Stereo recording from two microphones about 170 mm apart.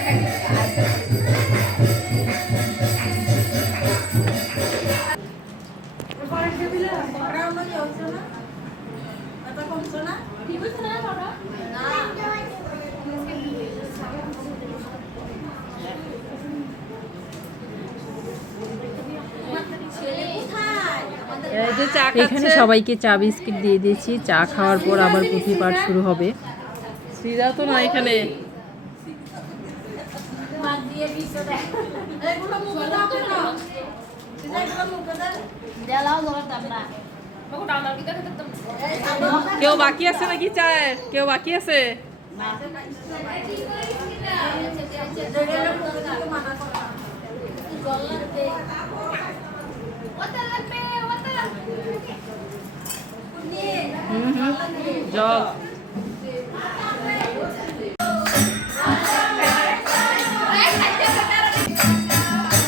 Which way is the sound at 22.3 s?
5° left (ahead or behind).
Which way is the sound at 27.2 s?
20° right (ahead or behind).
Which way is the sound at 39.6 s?
Centre (ahead or behind).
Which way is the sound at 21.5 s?
15° right (ahead or behind).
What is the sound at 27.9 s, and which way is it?
A woman's voice, centre (ahead or behind).